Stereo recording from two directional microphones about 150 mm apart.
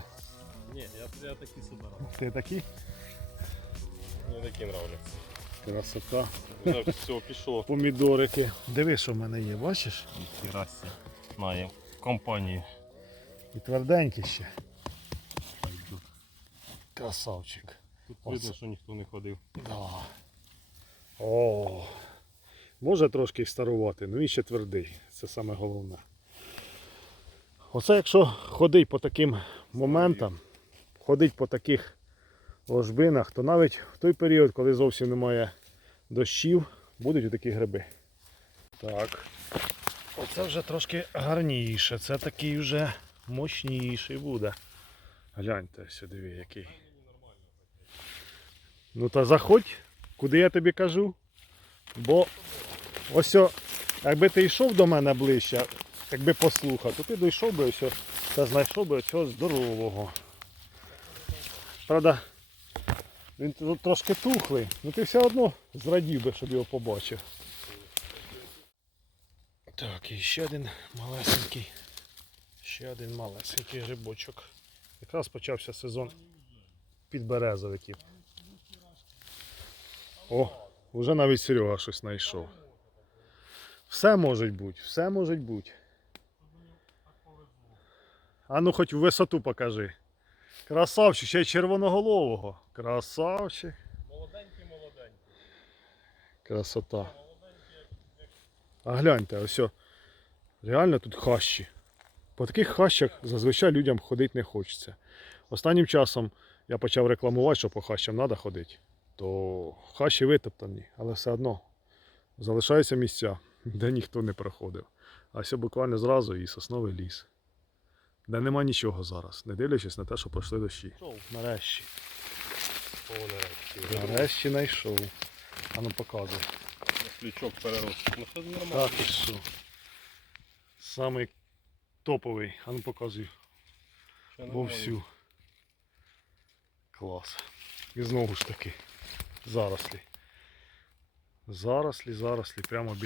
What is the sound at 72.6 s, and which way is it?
A man's voice, 5° right (ahead or behind).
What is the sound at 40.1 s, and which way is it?
Speech, 20° right (ahead or behind).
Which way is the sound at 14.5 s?
Centre (ahead or behind).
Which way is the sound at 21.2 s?
40° right (ahead or behind).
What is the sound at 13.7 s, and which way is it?
Speech, 25° right (ahead or behind).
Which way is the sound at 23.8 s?
40° right (ahead or behind).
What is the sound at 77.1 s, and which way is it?
Speech, 25° right (ahead or behind).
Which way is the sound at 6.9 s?
Centre (ahead or behind).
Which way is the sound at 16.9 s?
30° right (ahead or behind).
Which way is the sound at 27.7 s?
40° right (ahead or behind).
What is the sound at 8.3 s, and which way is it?
Speech, 30° right (ahead or behind).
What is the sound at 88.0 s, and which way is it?
A man's voice, 10° right (ahead or behind).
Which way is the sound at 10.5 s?
20° right (ahead or behind).